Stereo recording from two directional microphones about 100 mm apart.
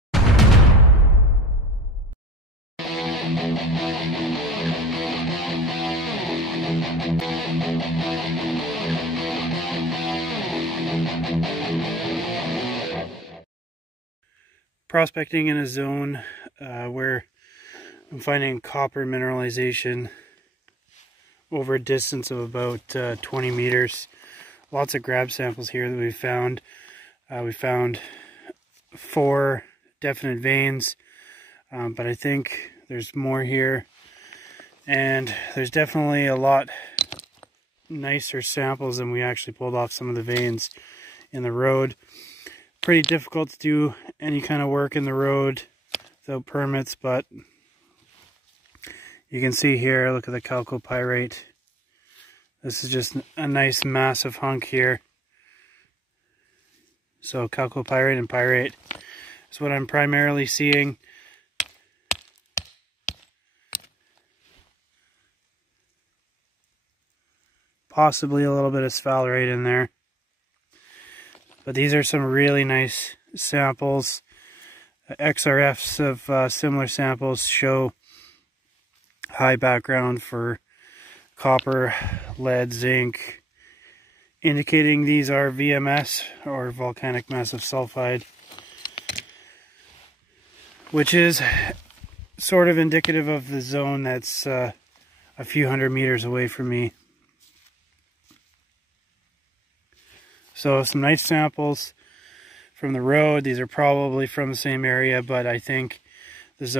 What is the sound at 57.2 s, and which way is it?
Speech, 15° left (ahead or behind).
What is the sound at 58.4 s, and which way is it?
Speech, 5° left (ahead or behind).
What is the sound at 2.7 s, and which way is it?
Music, centre (ahead or behind).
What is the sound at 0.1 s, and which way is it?
Music, centre (ahead or behind).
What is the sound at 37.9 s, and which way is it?
Speech, 35° left (ahead or behind).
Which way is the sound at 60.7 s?
15° left (ahead or behind).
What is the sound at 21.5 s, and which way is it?
Speech, 30° left (ahead or behind).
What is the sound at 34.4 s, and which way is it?
Speech, 25° left (ahead or behind).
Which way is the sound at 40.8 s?
30° left (ahead or behind).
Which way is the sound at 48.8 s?
30° left (ahead or behind).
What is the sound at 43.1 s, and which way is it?
Speech, 25° left (ahead or behind).